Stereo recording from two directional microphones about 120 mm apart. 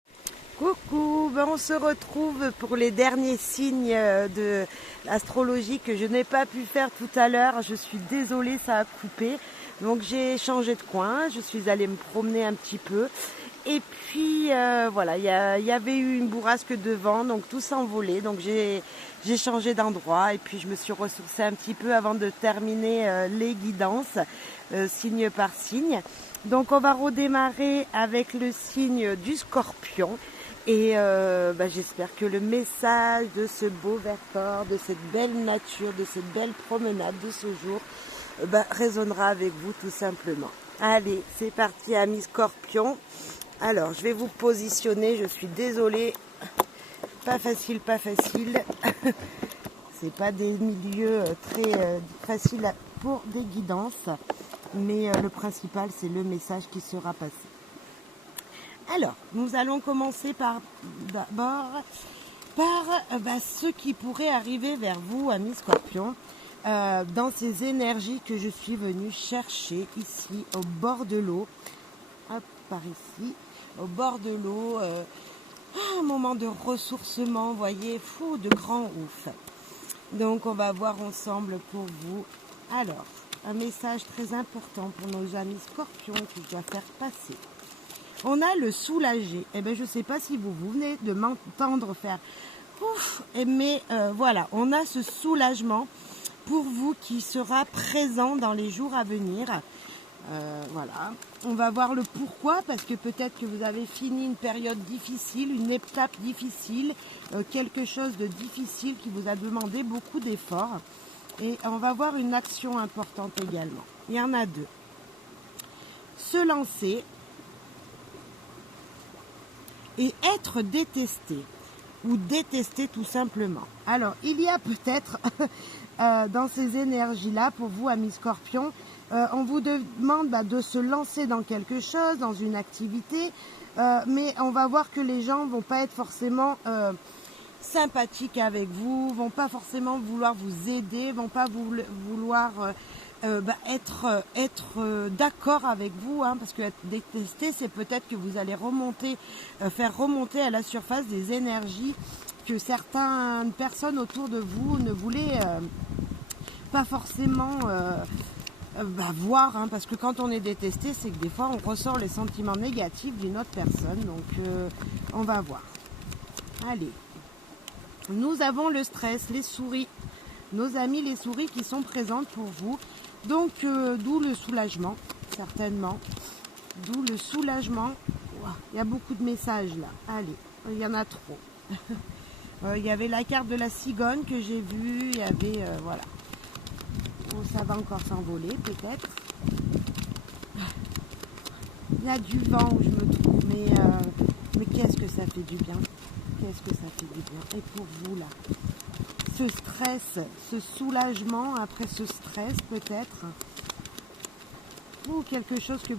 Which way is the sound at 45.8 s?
15° right (ahead or behind).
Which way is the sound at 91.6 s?
40° right (ahead or behind).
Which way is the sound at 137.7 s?
60° right (ahead or behind).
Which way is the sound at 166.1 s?
45° right (ahead or behind).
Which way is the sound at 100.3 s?
45° right (ahead or behind).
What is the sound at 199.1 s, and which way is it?
Speech, 45° right (ahead or behind).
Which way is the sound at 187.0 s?
40° right (ahead or behind).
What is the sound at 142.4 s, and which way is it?
Speech, 45° right (ahead or behind).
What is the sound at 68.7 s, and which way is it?
Speech, 40° right (ahead or behind).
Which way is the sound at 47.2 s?
20° right (ahead or behind).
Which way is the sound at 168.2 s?
40° right (ahead or behind).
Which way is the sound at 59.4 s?
60° right (ahead or behind).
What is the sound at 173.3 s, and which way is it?
Speech, 45° right (ahead or behind).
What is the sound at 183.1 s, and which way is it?
Speech, 55° right (ahead or behind).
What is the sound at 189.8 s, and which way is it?
Horse, 45° right (ahead or behind).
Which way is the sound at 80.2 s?
55° right (ahead or behind).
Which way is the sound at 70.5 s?
40° right (ahead or behind).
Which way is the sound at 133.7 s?
35° right (ahead or behind).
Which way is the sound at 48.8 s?
25° right (ahead or behind).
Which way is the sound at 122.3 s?
65° right (ahead or behind).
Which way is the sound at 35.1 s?
55° right (ahead or behind).